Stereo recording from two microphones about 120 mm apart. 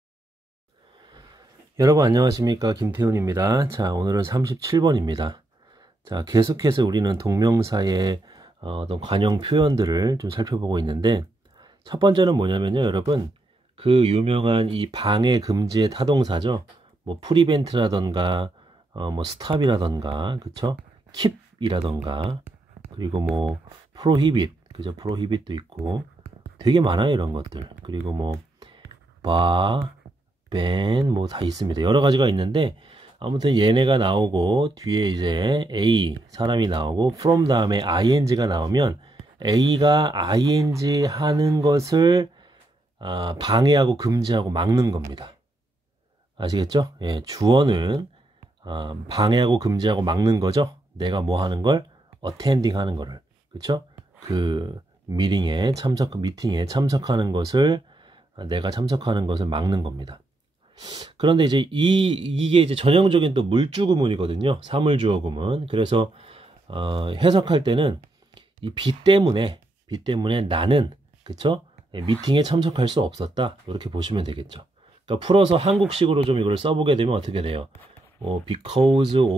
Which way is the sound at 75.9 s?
50° right (ahead or behind).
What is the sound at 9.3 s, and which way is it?
Speech, 35° right (ahead or behind).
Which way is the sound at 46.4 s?
35° right (ahead or behind).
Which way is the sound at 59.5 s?
40° right (ahead or behind).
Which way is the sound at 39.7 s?
35° right (ahead or behind).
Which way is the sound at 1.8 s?
30° right (ahead or behind).